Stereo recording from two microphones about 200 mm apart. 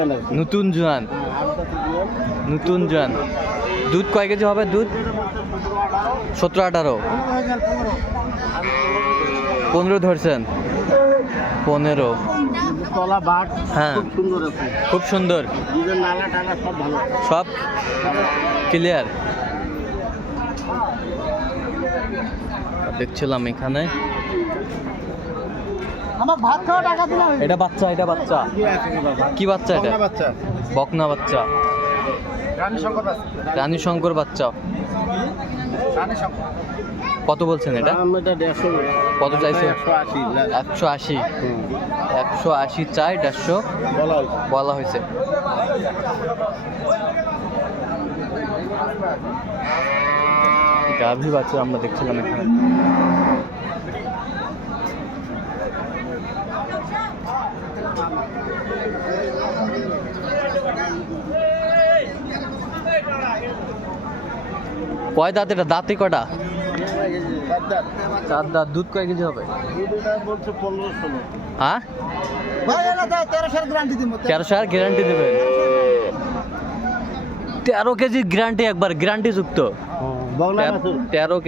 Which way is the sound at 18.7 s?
Centre (ahead or behind).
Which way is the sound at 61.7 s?
45° right (ahead or behind).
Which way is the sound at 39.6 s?
55° left (ahead or behind).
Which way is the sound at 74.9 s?
30° left (ahead or behind).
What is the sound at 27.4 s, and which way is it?
Speech, 25° left (ahead or behind).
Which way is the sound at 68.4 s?
15° right (ahead or behind).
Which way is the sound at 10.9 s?
55° right (ahead or behind).